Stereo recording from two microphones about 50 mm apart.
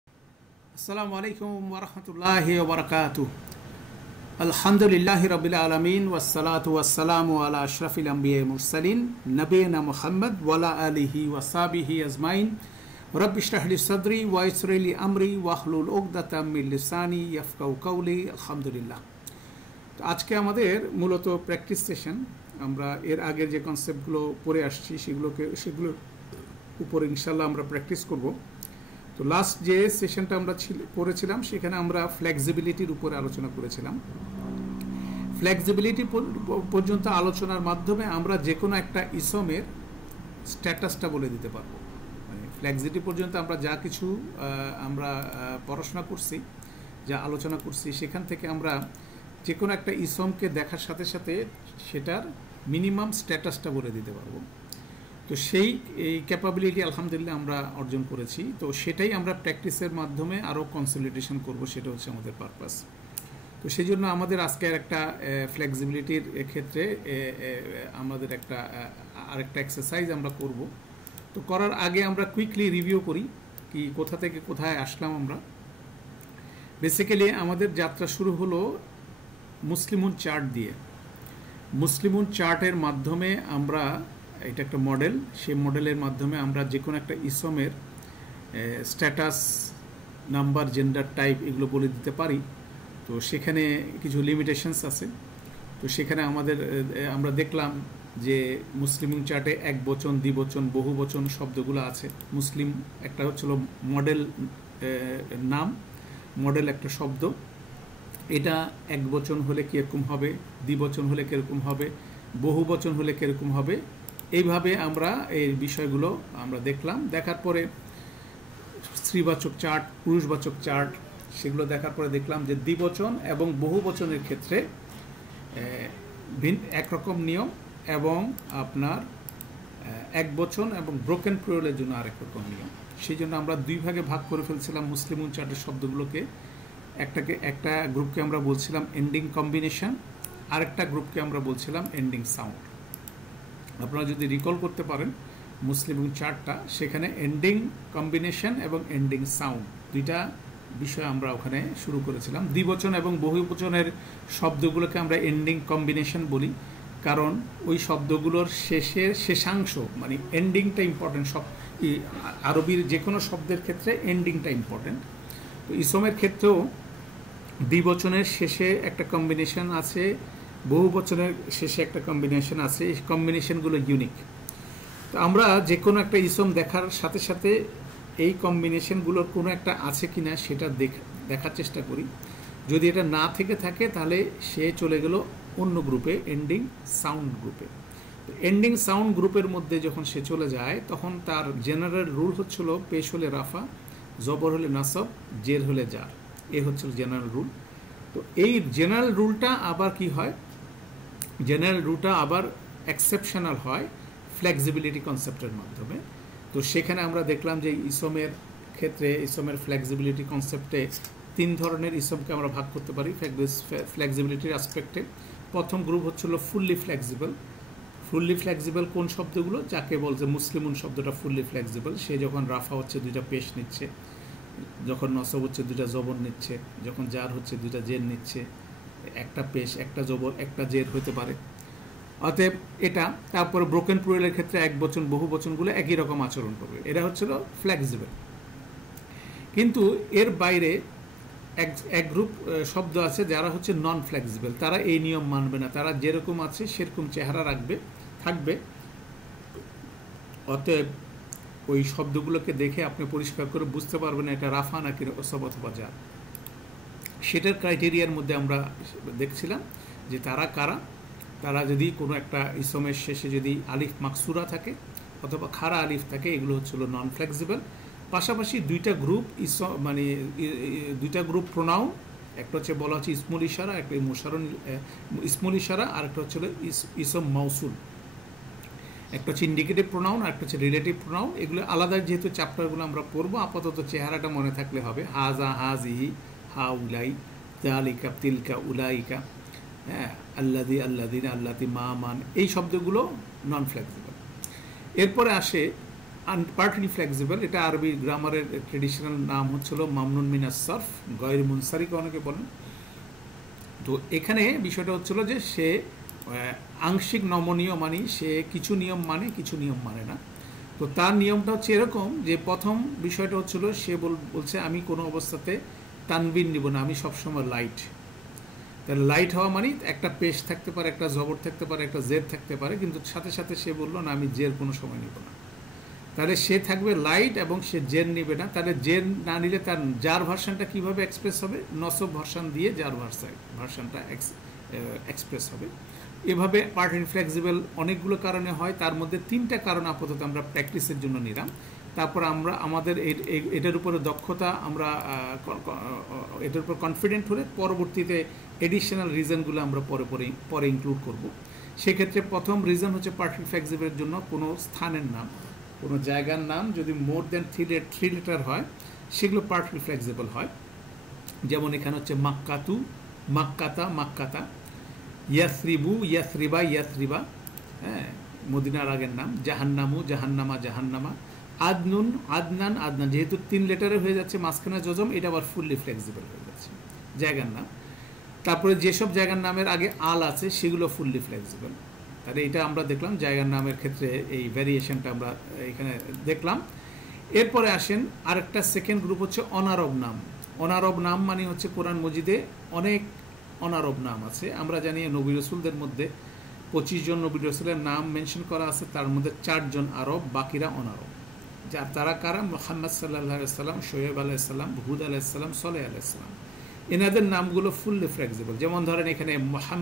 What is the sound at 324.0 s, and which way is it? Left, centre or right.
A man's voice, right.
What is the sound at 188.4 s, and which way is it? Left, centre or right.
Speech, right.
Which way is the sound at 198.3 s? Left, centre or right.
Right.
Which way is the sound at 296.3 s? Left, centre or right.
Right.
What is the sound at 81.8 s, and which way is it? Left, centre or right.
A man's voice, right.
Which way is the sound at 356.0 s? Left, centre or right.
Right.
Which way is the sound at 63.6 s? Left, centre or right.
Right.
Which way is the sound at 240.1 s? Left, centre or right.
Right.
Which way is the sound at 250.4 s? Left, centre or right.
Right.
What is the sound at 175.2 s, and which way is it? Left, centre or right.
Speech, right.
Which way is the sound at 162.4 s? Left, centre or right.
Right.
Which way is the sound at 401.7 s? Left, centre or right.
Right.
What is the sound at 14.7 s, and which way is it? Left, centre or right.
Speech, right.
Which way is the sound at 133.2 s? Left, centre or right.
Right.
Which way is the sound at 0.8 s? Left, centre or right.
Right.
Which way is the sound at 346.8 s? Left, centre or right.
Right.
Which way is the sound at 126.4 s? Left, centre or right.
Right.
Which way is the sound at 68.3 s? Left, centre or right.
Right.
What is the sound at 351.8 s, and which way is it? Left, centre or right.
Speech, right.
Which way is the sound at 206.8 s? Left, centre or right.
Right.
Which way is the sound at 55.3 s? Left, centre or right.
Right.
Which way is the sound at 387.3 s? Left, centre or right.
Right.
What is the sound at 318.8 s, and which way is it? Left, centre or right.
A man's voice, right.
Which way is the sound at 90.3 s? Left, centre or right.
Right.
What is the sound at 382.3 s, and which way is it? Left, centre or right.
Speech, right.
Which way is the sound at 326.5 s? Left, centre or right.
Right.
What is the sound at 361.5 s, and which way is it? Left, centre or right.
A man's voice, right.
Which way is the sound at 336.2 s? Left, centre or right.
Right.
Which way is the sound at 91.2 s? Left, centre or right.
Right.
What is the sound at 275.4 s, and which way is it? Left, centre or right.
Speech, right.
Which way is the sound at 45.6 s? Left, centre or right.
Right.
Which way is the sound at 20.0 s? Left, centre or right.
Right.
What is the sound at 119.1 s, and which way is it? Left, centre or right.
Speech, right.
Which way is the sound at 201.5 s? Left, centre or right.
Right.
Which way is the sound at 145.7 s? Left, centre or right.
Right.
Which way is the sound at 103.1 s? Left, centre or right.
Right.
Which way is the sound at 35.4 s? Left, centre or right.
Right.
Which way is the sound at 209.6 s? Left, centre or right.
Right.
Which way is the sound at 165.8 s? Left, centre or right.
Right.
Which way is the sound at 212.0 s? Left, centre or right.
Right.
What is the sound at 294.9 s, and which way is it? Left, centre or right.
Speech, right.